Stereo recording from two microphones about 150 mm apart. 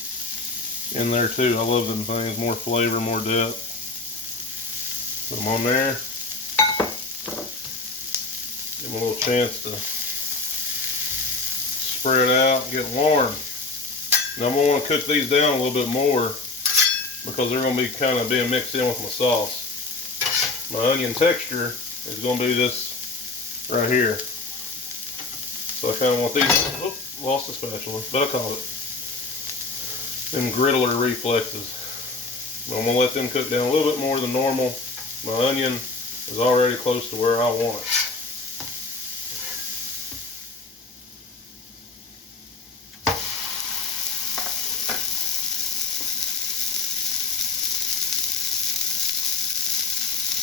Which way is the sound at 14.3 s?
50° left (ahead or behind).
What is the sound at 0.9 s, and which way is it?
Speech, 45° left (ahead or behind).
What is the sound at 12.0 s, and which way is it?
Speech, 55° left (ahead or behind).